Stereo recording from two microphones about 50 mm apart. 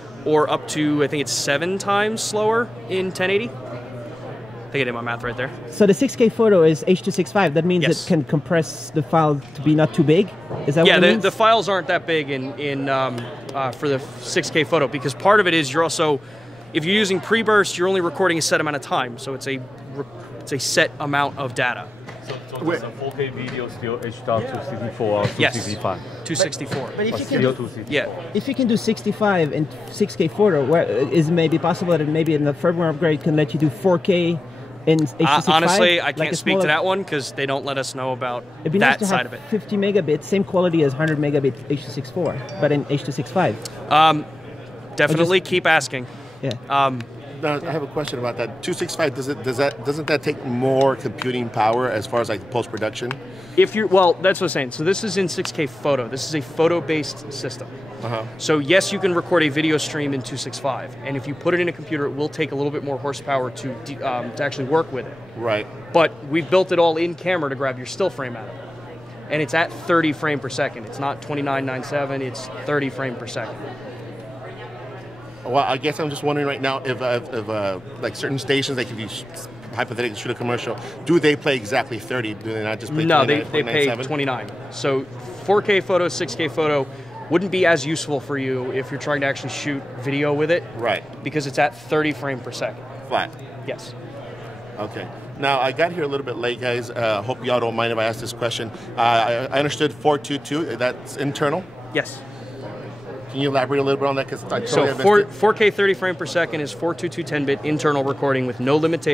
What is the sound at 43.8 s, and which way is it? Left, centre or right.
A man's voice, centre.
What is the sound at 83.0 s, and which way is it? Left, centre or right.
Speech, left.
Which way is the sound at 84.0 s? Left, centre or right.
Centre.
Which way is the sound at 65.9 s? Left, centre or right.
Centre.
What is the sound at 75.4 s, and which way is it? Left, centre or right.
A man's voice, right.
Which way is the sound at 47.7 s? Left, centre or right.
Right.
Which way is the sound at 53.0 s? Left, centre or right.
Left.